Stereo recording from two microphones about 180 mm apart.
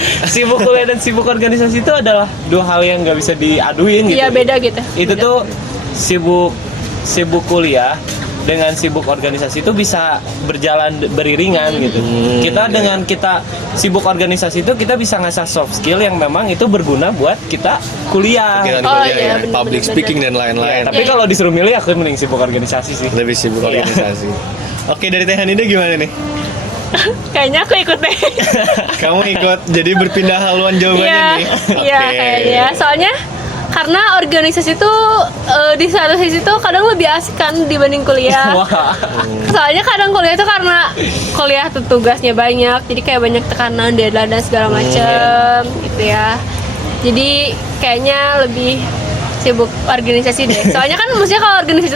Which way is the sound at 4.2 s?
5° right (ahead or behind).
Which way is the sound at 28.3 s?
40° left (ahead or behind).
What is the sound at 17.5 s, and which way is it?
Speech, 35° left (ahead or behind).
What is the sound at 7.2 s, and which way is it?
Speech, 40° left (ahead or behind).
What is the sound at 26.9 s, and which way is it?
Speech, 5° right (ahead or behind).